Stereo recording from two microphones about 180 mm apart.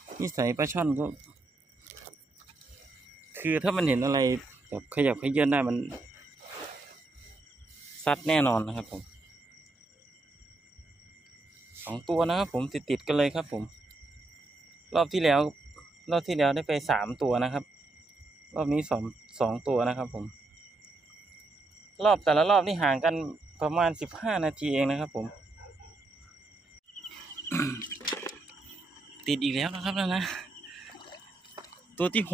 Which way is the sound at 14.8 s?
Centre (ahead or behind).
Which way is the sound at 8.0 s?
5° left (ahead or behind).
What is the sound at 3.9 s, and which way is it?
Speech, 20° right (ahead or behind).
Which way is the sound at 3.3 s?
10° right (ahead or behind).